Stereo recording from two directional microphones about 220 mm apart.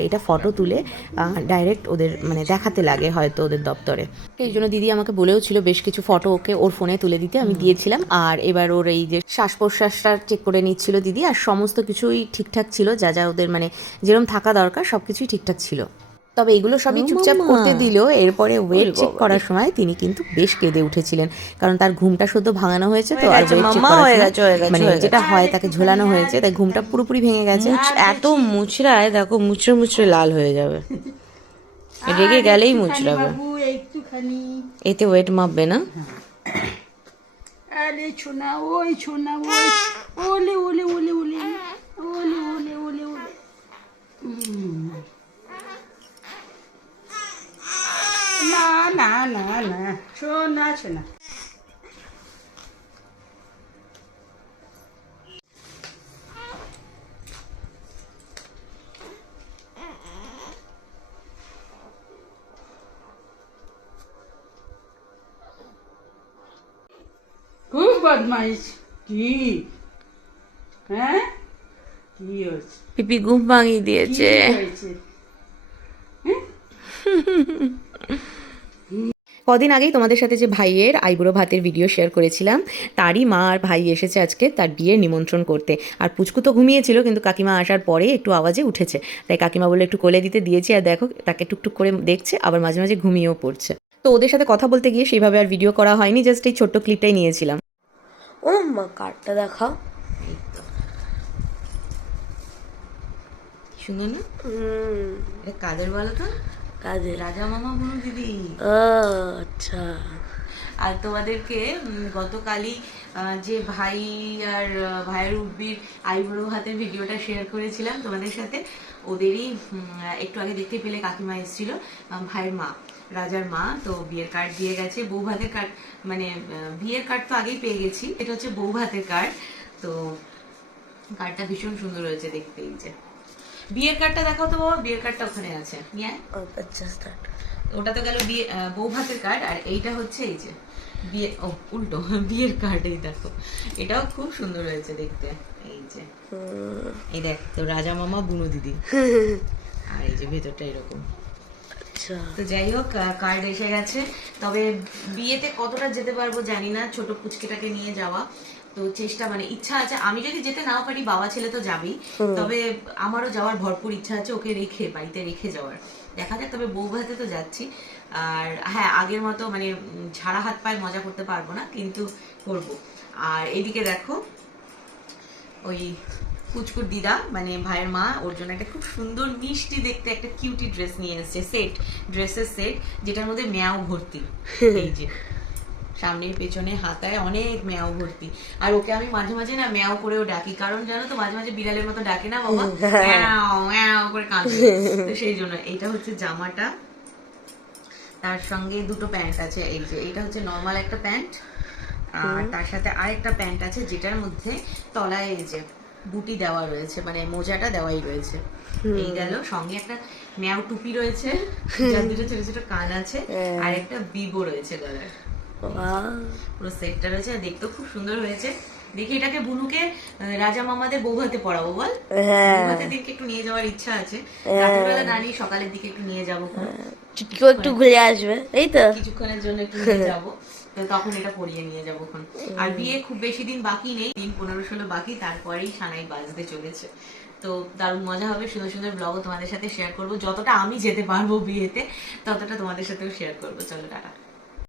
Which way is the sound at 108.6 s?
Centre (ahead or behind).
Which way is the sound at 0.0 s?
10° right (ahead or behind).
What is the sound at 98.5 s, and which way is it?
Speech, 10° left (ahead or behind).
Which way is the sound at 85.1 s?
5° right (ahead or behind).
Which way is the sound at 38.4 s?
10° left (ahead or behind).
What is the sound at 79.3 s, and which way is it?
Speech, 15° right (ahead or behind).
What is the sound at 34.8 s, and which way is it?
Speech, 5° right (ahead or behind).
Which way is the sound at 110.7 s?
10° left (ahead or behind).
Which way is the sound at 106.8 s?
Centre (ahead or behind).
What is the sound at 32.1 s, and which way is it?
Speech, 5° right (ahead or behind).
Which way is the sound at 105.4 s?
15° left (ahead or behind).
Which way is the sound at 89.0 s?
5° right (ahead or behind).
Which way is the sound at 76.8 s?
Centre (ahead or behind).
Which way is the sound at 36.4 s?
60° left (ahead or behind).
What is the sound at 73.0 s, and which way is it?
Speech, 5° right (ahead or behind).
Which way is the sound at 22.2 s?
15° right (ahead or behind).